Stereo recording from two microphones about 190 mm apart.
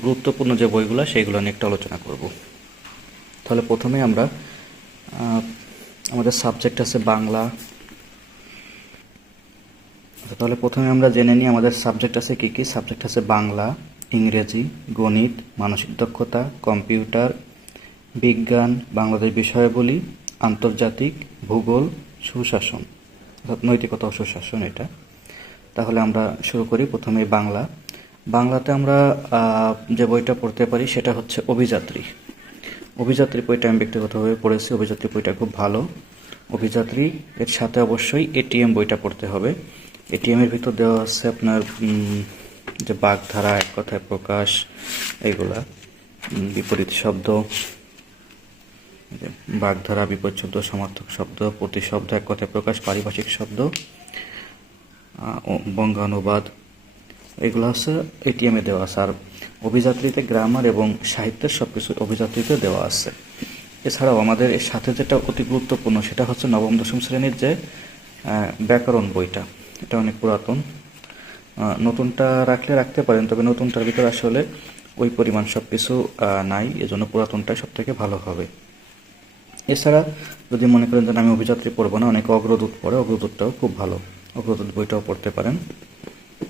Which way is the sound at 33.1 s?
15° right (ahead or behind).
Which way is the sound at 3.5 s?
20° right (ahead or behind).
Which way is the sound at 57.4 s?
20° right (ahead or behind).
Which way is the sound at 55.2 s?
15° right (ahead or behind).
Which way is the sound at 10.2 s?
20° right (ahead or behind).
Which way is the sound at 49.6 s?
15° right (ahead or behind).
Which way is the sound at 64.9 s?
15° right (ahead or behind).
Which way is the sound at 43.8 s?
15° right (ahead or behind).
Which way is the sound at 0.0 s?
5° right (ahead or behind).